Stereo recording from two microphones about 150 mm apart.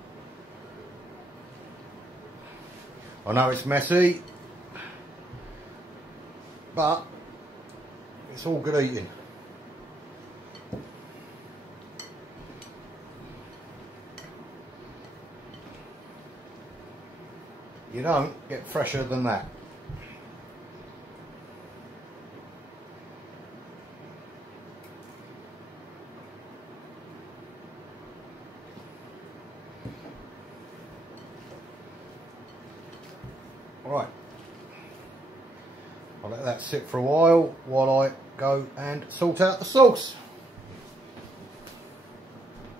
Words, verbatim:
I know it's messy, but it's all good eating. You don't get fresher than that. Right, I'll let that sit for a while while I go and sort out the sauce.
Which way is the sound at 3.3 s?
15° right (ahead or behind).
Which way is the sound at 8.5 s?
20° right (ahead or behind).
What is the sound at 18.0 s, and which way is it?
Speech, 10° right (ahead or behind).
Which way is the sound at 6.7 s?
15° right (ahead or behind).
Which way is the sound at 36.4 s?
10° right (ahead or behind).